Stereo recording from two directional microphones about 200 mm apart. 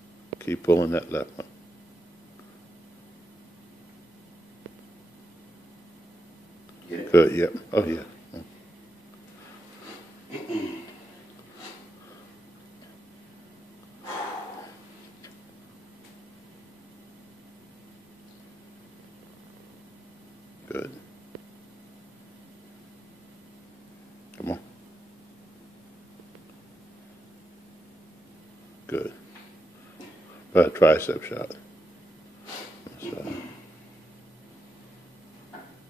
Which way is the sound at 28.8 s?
10° left (ahead or behind).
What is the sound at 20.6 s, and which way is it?
Speech, 10° left (ahead or behind).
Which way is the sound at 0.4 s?
10° left (ahead or behind).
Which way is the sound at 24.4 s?
15° left (ahead or behind).